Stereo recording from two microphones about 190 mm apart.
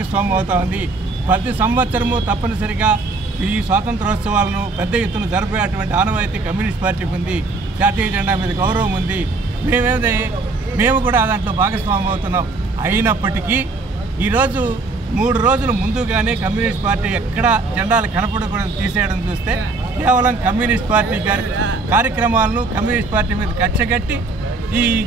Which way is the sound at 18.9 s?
5° right (ahead or behind).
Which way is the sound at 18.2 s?
20° right (ahead or behind).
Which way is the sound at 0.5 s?
10° right (ahead or behind).